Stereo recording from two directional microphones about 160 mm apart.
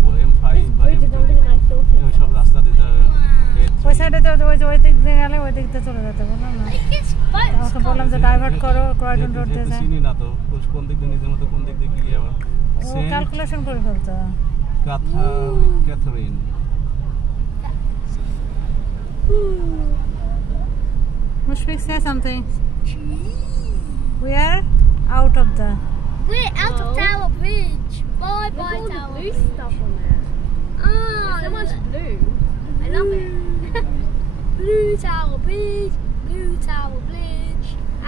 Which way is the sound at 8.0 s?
15° left (ahead or behind).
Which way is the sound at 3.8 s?
15° left (ahead or behind).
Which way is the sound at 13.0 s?
20° left (ahead or behind).